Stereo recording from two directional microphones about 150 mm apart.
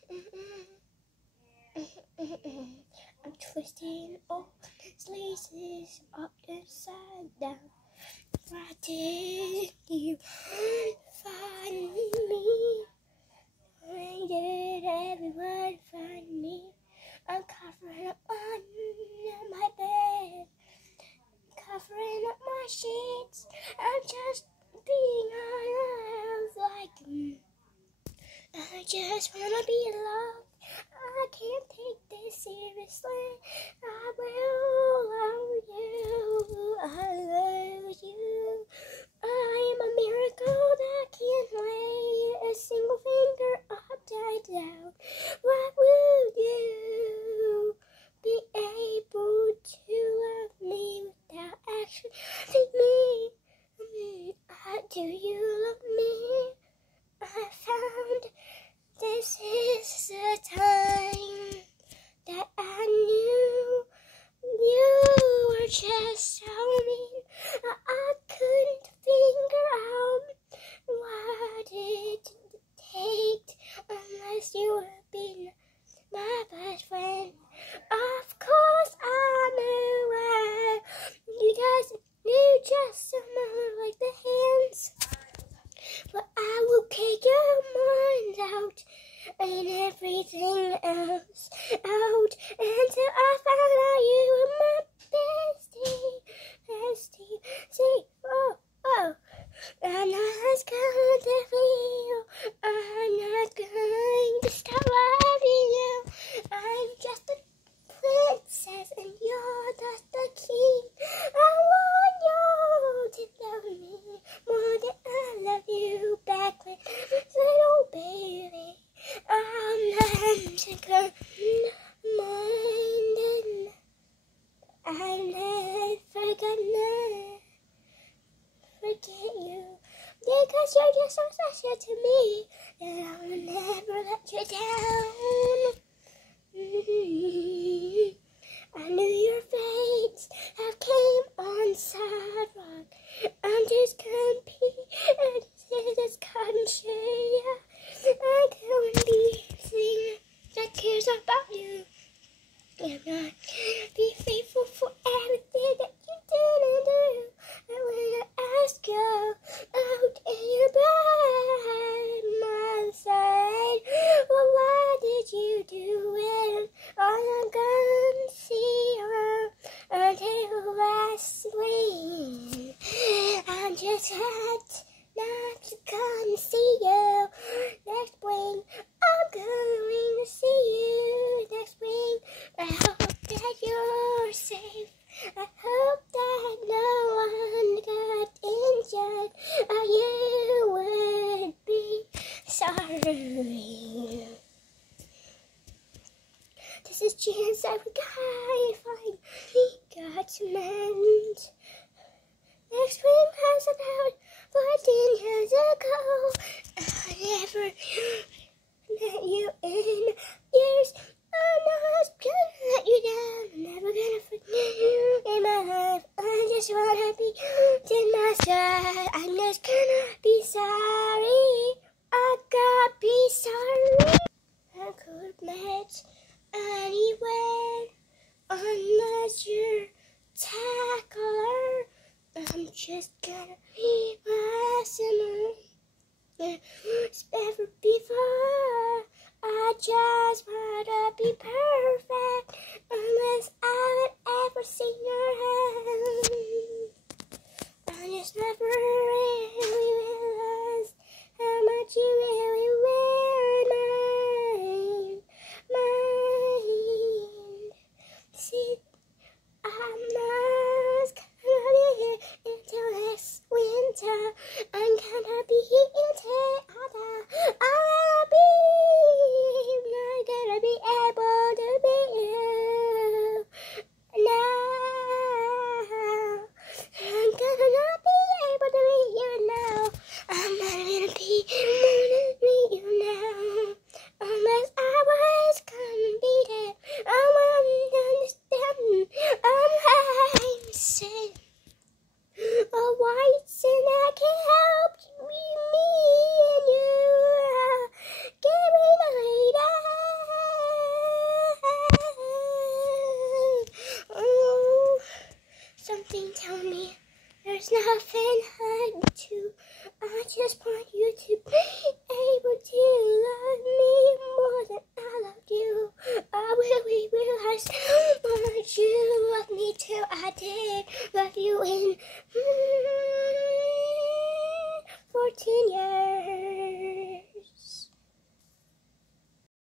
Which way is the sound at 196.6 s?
10° left (ahead or behind).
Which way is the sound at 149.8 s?
5° left (ahead or behind).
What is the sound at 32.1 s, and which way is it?
Child singing, 15° left (ahead or behind).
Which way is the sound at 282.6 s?
10° left (ahead or behind).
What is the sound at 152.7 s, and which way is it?
Child singing, 5° left (ahead or behind).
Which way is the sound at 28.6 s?
Centre (ahead or behind).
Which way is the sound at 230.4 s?
10° left (ahead or behind).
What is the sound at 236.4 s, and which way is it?
Child singing, 5° left (ahead or behind).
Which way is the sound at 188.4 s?
20° left (ahead or behind).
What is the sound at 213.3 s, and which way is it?
Baby cry, 15° left (ahead or behind).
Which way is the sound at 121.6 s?
25° left (ahead or behind).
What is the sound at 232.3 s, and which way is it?
Child singing, 5° left (ahead or behind).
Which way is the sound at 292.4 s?
Centre (ahead or behind).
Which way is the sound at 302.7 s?
20° left (ahead or behind).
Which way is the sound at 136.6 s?
20° left (ahead or behind).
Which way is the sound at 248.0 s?
5° left (ahead or behind).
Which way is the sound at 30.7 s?
15° left (ahead or behind).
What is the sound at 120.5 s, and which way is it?
A child's voice, 10° left (ahead or behind).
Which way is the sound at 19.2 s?
10° left (ahead or behind).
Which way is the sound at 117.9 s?
20° left (ahead or behind).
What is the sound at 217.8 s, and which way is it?
Child singing, 5° left (ahead or behind).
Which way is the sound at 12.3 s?
15° left (ahead or behind).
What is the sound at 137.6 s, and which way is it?
Babbling, 10° left (ahead or behind).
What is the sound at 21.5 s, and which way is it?
Child singing, 10° left (ahead or behind).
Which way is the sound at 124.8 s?
15° left (ahead or behind).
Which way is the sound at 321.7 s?
10° left (ahead or behind).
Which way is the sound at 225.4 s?
5° left (ahead or behind).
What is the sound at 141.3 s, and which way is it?
Child singing, 20° left (ahead or behind).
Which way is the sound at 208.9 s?
10° left (ahead or behind).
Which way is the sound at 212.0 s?
10° left (ahead or behind).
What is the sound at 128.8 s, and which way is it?
Child singing, 15° left (ahead or behind).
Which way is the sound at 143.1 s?
10° left (ahead or behind).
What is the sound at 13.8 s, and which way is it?
Child singing, 15° left (ahead or behind).